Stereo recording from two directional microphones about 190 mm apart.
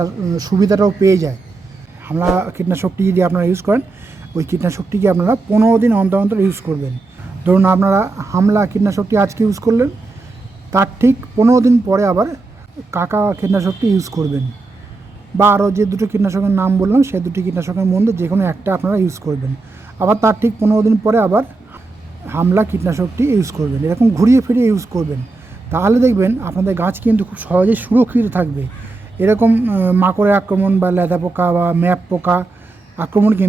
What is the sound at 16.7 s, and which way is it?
Speech, 15° right (ahead or behind).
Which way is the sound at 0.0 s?
20° right (ahead or behind).